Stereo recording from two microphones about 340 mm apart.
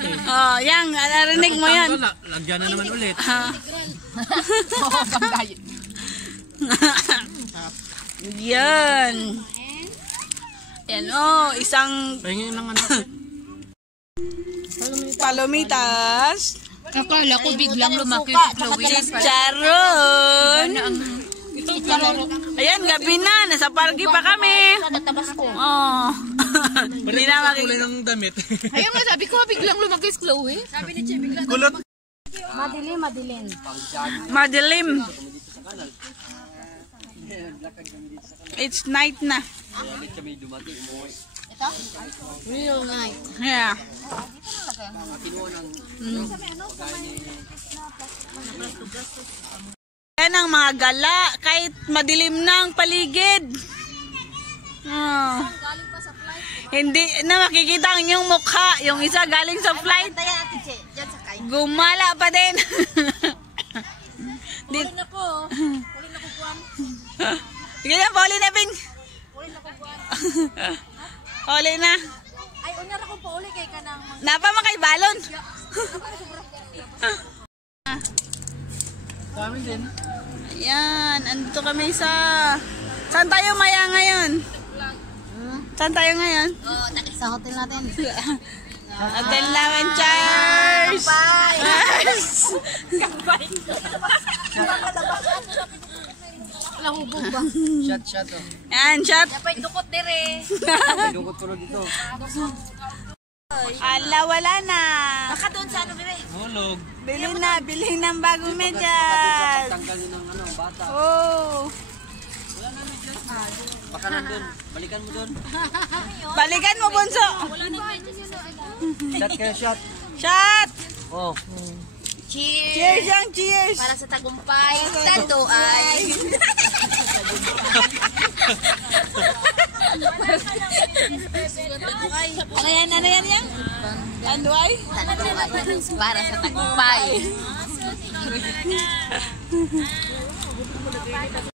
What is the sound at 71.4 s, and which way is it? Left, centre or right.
Speech, centre.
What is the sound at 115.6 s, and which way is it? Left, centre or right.
Speech, centre.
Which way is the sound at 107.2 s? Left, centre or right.
Centre.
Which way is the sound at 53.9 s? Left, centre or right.
Centre.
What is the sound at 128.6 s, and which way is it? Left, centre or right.
Speech, left.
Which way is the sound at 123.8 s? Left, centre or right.
Left.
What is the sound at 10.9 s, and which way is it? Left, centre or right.
Speech, centre.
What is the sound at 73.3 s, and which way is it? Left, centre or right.
Speech, centre.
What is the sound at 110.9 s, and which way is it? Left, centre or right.
Speech, centre.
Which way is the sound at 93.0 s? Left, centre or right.
Centre.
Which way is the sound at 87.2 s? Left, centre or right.
Centre.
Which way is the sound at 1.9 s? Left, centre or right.
Right.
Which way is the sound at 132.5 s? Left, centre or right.
Centre.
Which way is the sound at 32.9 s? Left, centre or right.
Centre.